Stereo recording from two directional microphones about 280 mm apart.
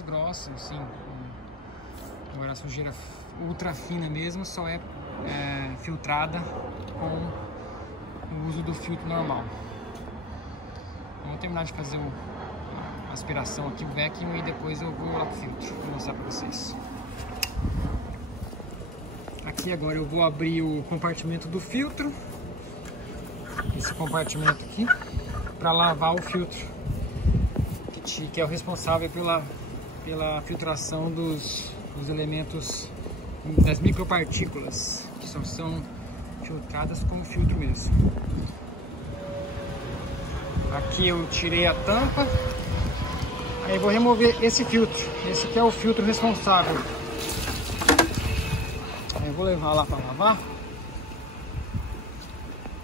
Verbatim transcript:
grossa, assim. Agora a sujeira ultra fina mesmo só é, é filtrada com o uso do filtro normal. Vamos terminar de fazer o, a aspiração aqui, o vacuum, e depois eu vou lá pro filtro, vou mostrar pra vocês. Aqui agora eu vou abrir o compartimento do filtro, esse compartimento aqui, para lavar o filtro, que, que é o responsável pela, pela filtração dos, dos elementos, das micropartículas, que só são filtradas com o filtro mesmo. Aqui eu tirei a tampa, aí vou remover esse filtro, esse aqui é o filtro responsável. Eu vou levar lá para lavar.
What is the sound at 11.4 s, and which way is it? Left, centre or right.
Speech, centre.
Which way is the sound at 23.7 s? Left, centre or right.
Centre.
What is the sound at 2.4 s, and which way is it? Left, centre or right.
Speech, centre.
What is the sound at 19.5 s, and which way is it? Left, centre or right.
Speech, centre.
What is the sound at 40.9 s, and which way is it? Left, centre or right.
Speech, centre.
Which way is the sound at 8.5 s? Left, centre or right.
Centre.